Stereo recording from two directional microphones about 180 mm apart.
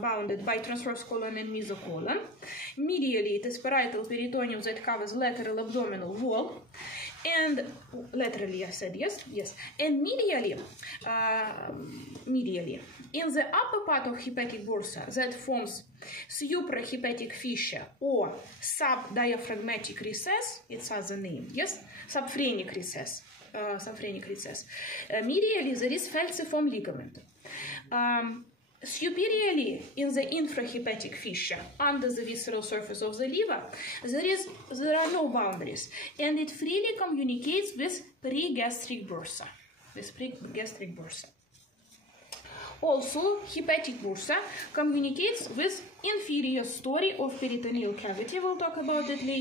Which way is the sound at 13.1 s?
50° left (ahead or behind).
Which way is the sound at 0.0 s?
55° left (ahead or behind).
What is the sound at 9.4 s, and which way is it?
Speech, 55° left (ahead or behind).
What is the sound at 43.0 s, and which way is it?
A woman's voice, 50° left (ahead or behind).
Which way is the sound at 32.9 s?
60° left (ahead or behind).